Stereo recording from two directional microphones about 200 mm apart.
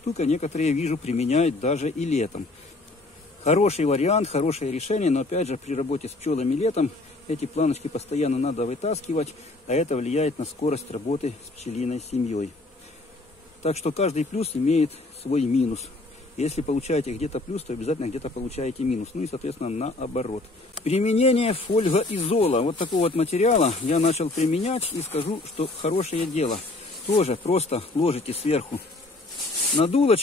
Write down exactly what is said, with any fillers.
Штука некоторые, вижу, применяют даже и летом. Хороший вариант, хорошее решение, но опять же при работе с пчелами летом эти планочки постоянно надо вытаскивать, а это влияет на скорость работы с пчелиной семьей. Так что каждый плюс имеет свой минус. Если получаете где-то плюс, то обязательно где-то получаете минус. Ну и, соответственно, наоборот. Применение фольгоизола. Вот такого вот материала я начал применять и скажу, что хорошее дело. Тоже просто ложите сверху надулочку.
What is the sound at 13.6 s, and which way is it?
Speech, 30° left (ahead or behind).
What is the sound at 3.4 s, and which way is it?
Speech, 30° left (ahead or behind).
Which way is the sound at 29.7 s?
30° left (ahead or behind).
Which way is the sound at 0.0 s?
35° left (ahead or behind).